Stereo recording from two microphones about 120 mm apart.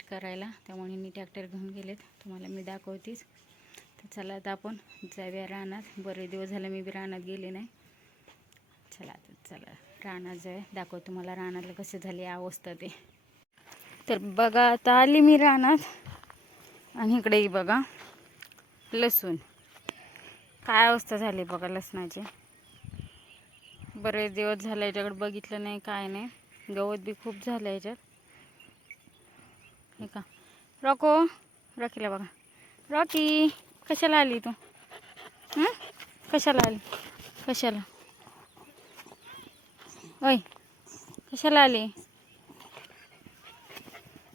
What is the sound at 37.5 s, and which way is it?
Speech, 30° left (ahead or behind).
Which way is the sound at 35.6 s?
15° left (ahead or behind).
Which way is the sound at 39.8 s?
Centre (ahead or behind).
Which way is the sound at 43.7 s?
15° left (ahead or behind).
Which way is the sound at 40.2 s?
20° left (ahead or behind).